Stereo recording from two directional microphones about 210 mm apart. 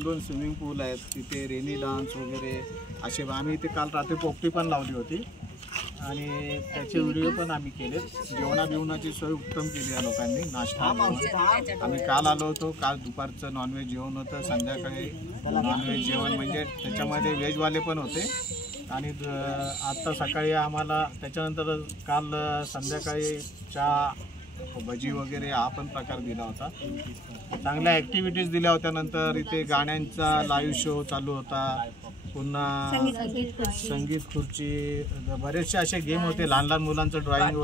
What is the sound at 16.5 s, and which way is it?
Speech, 10° left (ahead or behind).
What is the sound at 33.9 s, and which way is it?
Speech, 20° right (ahead or behind).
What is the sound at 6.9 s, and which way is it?
Speech, 10° left (ahead or behind).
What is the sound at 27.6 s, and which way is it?
Speech, 10° left (ahead or behind).